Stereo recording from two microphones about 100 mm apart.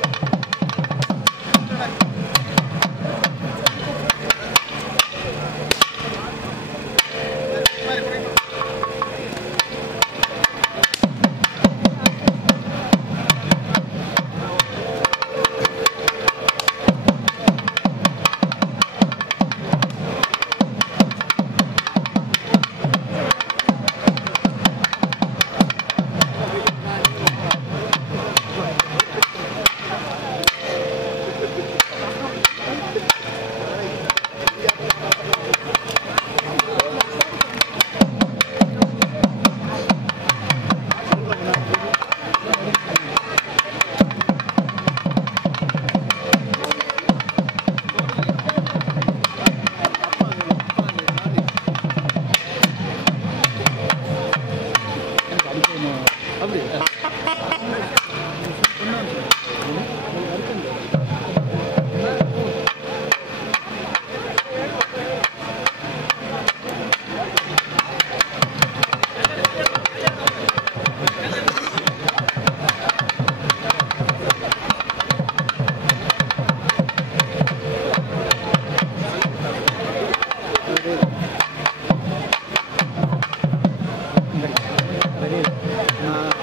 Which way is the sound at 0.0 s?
50° right (ahead or behind).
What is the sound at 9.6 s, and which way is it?
Music, 55° right (ahead or behind).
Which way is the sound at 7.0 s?
55° right (ahead or behind).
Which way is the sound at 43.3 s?
60° right (ahead or behind).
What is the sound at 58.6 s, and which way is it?
Chop, 55° right (ahead or behind).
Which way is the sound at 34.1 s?
60° right (ahead or behind).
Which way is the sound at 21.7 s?
50° right (ahead or behind).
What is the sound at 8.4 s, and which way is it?
Music, 55° right (ahead or behind).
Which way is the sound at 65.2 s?
60° right (ahead or behind).